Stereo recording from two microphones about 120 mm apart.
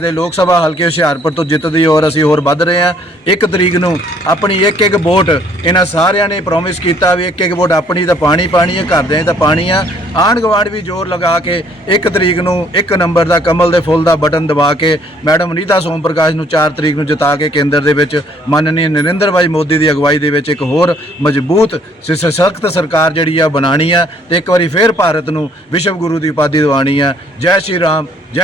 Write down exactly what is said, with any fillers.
ਦੇ ਲੋਕ ਸਭਾ ਹਲਕੇ ਹੁਸ਼ਿਆਰਪੁਰ ਤੋਂ ਜਿੱਤਦੀ ਹੋਰ ਅਸੀਂ ਹੋਰ ਵੱਧ ਰਹੇ ਹਾਂ। ਇੱਕ ਤਰੀਕ ਨੂੰ ਆਪਣੀ ਇੱਕ ਇੱਕ ਵੋਟ ਇਹਨਾਂ ਸਾਰਿਆਂ ਨੇ ਪ੍ਰੋਮਿਸ ਕੀਤਾ ਵੀ ਇੱਕ ਇੱਕ ਵੋਟ ਆਪਣੀ ਤਾਂ ਪਾਣੀ ਪਾਣੀ ਹੈ, ਘਰਦਿਆਂ ਤਾਂ ਪਾਣੀ ਆ। ਆਂਢ ਗੁਆਂਢ ਵੀ ਜ਼ੋਰ ਲਗਾ ਕੇ ਇੱਕ ਤਰੀਕ ਨੂੰ ਇੱਕ ਨੰਬਰ ਦਾ ਕਮਲ ਦੇ ਫੁੱਲ ਦਾ ਬਟਨ ਦਬਾ ਕੇ ਮੈਡਮ ਨੀਤਾ ਸੋਮ ਪ੍ਰਕਾਸ਼ ਨੂੰ ਚਾਰ ਤਰੀਕ ਨੂੰ ਜਿਤਾ ਕੇ ਕੇਂਦਰ ਦੇ ਵਿੱਚ ਮਾਨਨੀय ਨਰਿੰਦਰ ਭਾਈ ਮੋਦੀ ਦੀ ਅਗਵਾਈ ਦੇ ਵਿੱਚ ਇੱਕ ਹੋਰ ਮਜ਼ਬੂਤ ਸਖਤ ਸਰਕਾਰ ਜਿਹੜੀ ਆ ਬਣਾਉਣੀ ਆ ਤੇ ਇੱਕ ਵਾਰੀ ਫਿਰ ਭਾਰਤ ਨੂੰ ਵਿਸ਼ਵ ਗੁਰੂ ਦੀ ਉਪਾਧੀ ਦਿਵਾਉਣੀ ਆ। ਜੈ ਸ਼੍ਰੀ ਰਾਮ।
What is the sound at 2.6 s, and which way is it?
A man's voice, 45° left (ahead or behind).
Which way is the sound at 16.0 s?
30° left (ahead or behind).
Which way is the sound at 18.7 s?
45° left (ahead or behind).